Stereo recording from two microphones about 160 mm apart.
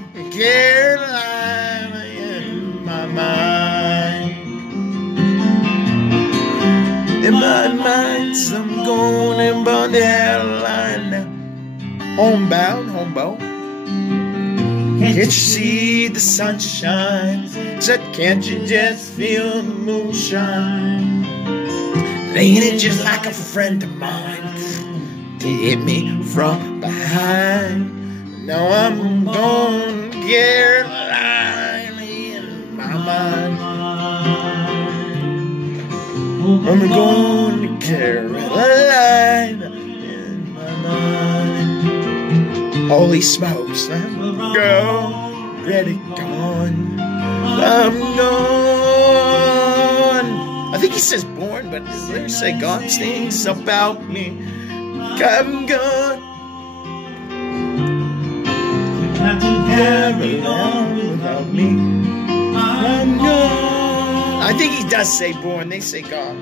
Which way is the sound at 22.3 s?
5° left (ahead or behind).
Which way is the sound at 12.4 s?
10° left (ahead or behind).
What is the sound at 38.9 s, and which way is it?
Speech, 10° left (ahead or behind).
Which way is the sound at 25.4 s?
5° left (ahead or behind).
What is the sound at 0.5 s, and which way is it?
Music, 55° left (ahead or behind).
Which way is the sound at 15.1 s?
55° left (ahead or behind).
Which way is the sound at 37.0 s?
55° left (ahead or behind).